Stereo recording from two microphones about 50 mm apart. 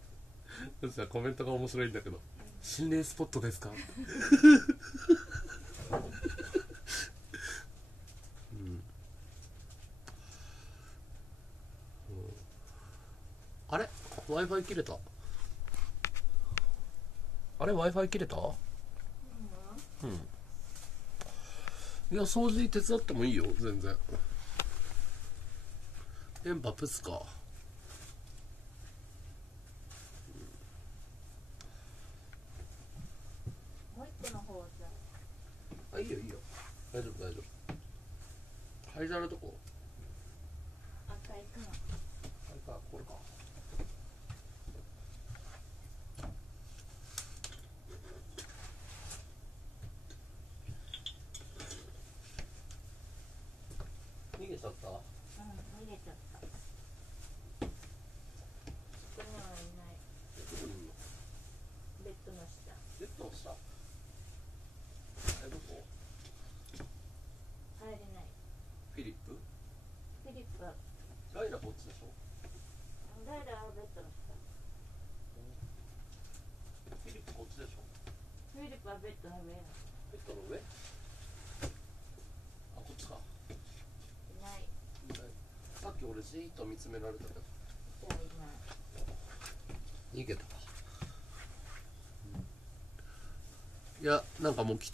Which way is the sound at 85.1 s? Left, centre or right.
Centre.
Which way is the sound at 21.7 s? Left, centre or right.
Centre.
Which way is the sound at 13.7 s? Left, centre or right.
Centre.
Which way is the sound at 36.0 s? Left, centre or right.
Centre.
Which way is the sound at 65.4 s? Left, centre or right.
Centre.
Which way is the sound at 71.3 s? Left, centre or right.
Centre.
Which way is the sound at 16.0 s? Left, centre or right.
Left.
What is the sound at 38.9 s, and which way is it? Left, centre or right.
Speech, centre.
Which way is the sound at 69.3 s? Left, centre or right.
Centre.